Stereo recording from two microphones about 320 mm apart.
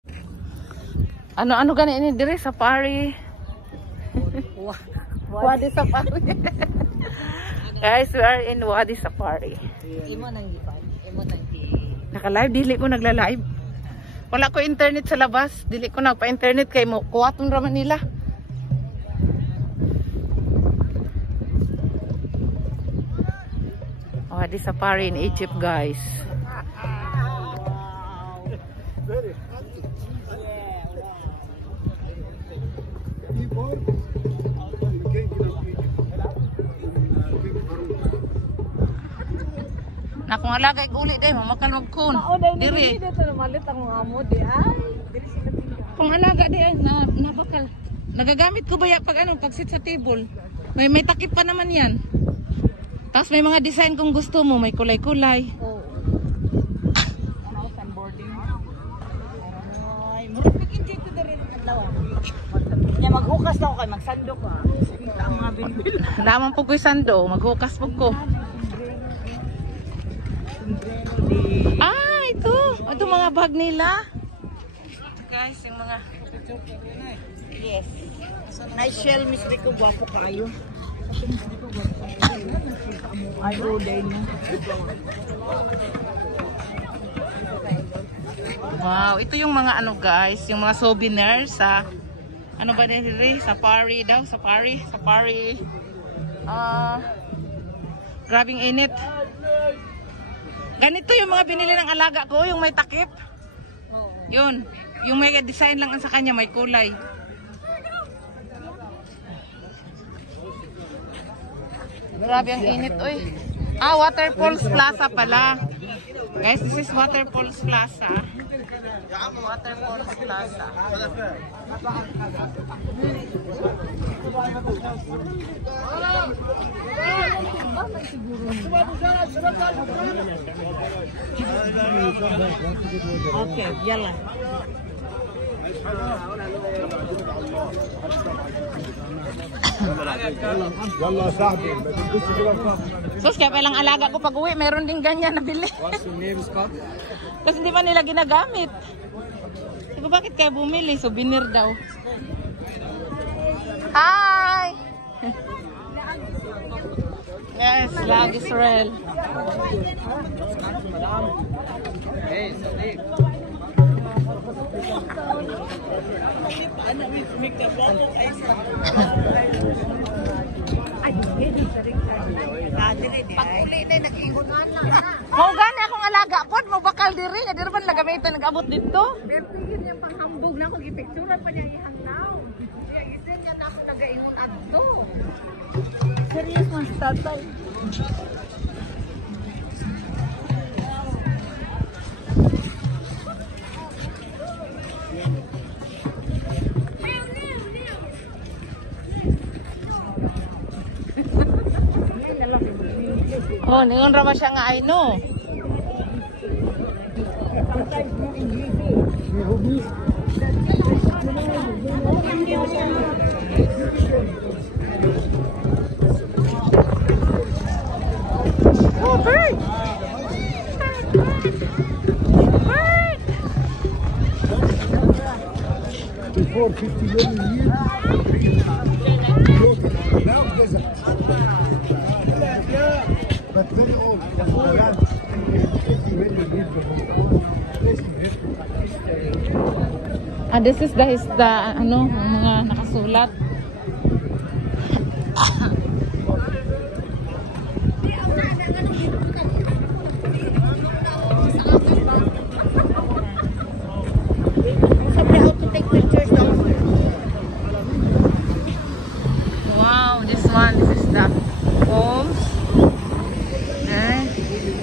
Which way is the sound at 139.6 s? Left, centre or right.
Centre.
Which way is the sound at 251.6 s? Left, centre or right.
Left.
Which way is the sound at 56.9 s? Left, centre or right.
Centre.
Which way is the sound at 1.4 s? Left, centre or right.
Centre.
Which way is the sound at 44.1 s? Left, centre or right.
Right.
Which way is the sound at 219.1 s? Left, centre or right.
Centre.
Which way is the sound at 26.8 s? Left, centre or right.
Centre.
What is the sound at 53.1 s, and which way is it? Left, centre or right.
A man's voice, right.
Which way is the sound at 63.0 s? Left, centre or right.
Centre.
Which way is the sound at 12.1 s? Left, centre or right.
Centre.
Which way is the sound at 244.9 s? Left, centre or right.
Centre.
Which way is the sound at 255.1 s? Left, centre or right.
Left.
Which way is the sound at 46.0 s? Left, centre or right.
Right.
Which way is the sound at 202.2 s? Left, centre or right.
Left.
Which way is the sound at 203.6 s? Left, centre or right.
Centre.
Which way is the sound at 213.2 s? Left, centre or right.
Left.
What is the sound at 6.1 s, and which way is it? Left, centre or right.
Chicken, centre.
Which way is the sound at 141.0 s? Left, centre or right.
Right.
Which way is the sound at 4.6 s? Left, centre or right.
Centre.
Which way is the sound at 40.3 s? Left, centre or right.
Centre.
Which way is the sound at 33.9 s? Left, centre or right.
Left.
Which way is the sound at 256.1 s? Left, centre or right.
Left.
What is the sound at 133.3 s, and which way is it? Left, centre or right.
Speech, right.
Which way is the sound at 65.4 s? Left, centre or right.
Centre.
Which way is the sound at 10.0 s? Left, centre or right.
Centre.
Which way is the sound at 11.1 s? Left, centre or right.
Centre.